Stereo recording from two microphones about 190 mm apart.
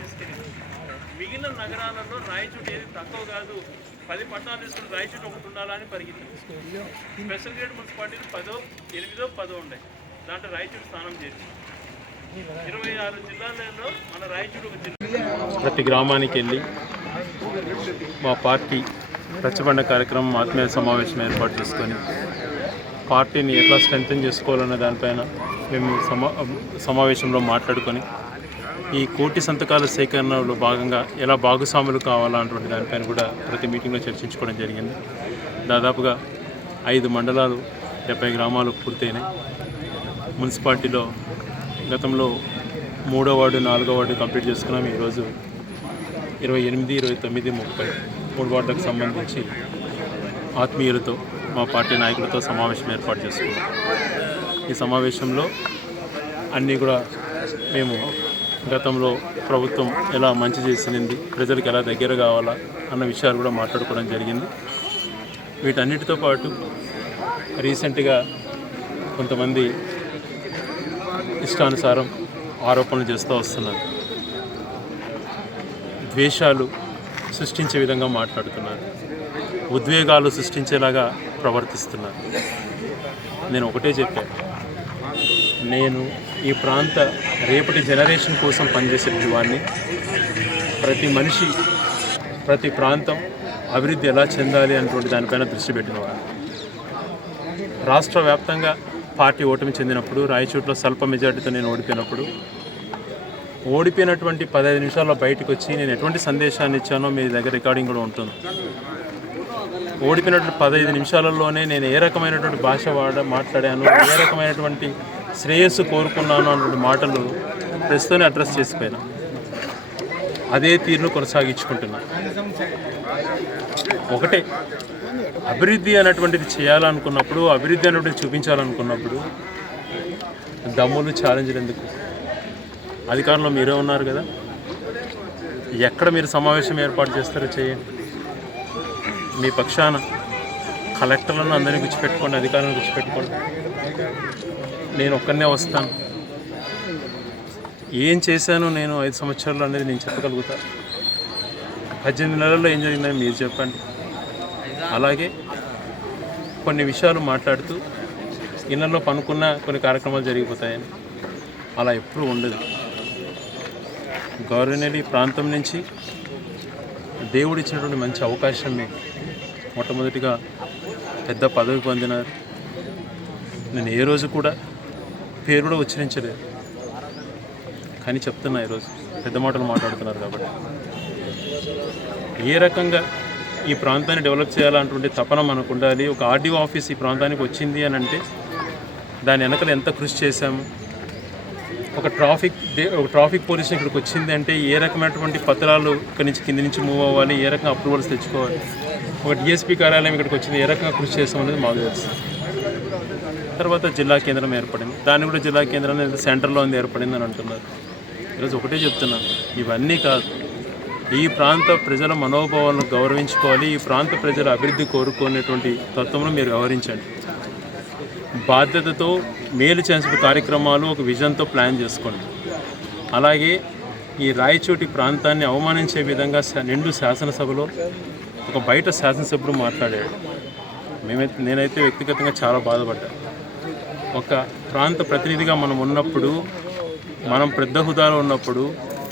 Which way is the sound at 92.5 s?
5° right (ahead or behind).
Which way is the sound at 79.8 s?
Centre (ahead or behind).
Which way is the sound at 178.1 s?
5° right (ahead or behind).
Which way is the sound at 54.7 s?
5° right (ahead or behind).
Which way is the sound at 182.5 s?
Centre (ahead or behind).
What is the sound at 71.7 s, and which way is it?
A man's voice, centre (ahead or behind).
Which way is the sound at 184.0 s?
Centre (ahead or behind).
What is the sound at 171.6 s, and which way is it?
A man's voice, 10° right (ahead or behind).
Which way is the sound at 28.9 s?
Centre (ahead or behind).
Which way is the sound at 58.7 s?
5° right (ahead or behind).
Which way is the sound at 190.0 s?
5° right (ahead or behind).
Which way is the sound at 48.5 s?
Centre (ahead or behind).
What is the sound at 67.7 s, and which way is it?
Speech, centre (ahead or behind).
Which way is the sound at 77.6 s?
Centre (ahead or behind).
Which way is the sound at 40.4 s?
Centre (ahead or behind).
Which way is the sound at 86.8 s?
60° right (ahead or behind).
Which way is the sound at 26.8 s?
Centre (ahead or behind).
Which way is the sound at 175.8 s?
5° right (ahead or behind).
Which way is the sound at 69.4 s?
Centre (ahead or behind).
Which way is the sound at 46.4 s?
Centre (ahead or behind).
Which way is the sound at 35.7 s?
Centre (ahead or behind).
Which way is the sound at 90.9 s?
55° right (ahead or behind).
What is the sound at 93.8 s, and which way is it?
A man's voice, 15° right (ahead or behind).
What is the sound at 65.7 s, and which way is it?
Speech, 5° right (ahead or behind).